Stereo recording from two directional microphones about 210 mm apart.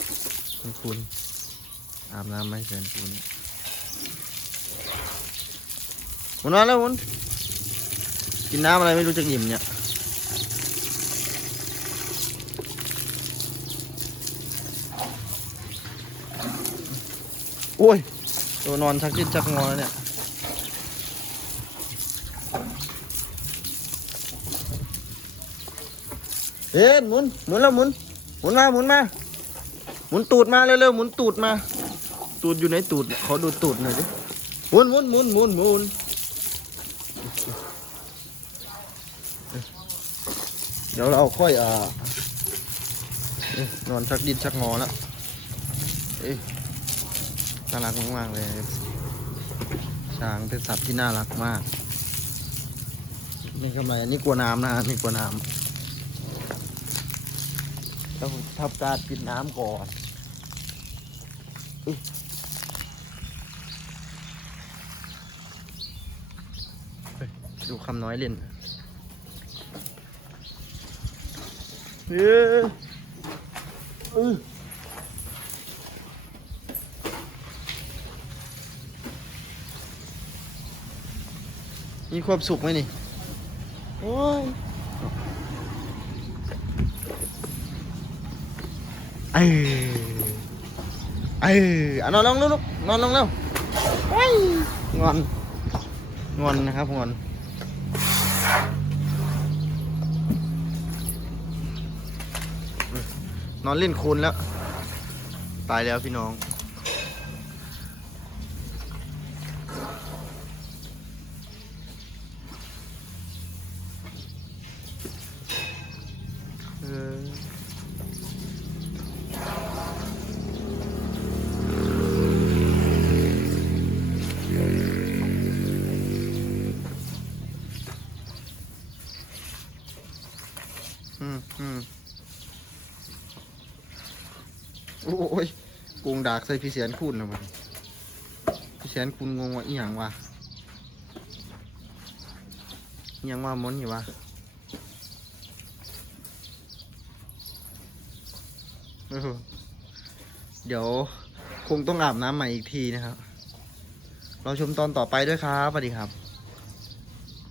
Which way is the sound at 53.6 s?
30° left (ahead or behind).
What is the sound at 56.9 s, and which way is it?
Cat, 15° left (ahead or behind).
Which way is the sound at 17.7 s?
5° left (ahead or behind).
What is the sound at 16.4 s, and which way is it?
Water, 15° right (ahead or behind).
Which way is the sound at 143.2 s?
5° right (ahead or behind).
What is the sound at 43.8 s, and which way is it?
Speech, 15° left (ahead or behind).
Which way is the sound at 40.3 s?
15° left (ahead or behind).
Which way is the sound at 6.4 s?
5° left (ahead or behind).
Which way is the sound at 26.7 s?
20° left (ahead or behind).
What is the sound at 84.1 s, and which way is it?
Speech, centre (ahead or behind).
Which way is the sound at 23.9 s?
Centre (ahead or behind).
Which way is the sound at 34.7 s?
20° left (ahead or behind).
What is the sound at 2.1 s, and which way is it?
Speech, centre (ahead or behind).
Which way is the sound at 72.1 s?
15° right (ahead or behind).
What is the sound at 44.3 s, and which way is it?
Speech, centre (ahead or behind).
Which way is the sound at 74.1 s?
30° right (ahead or behind).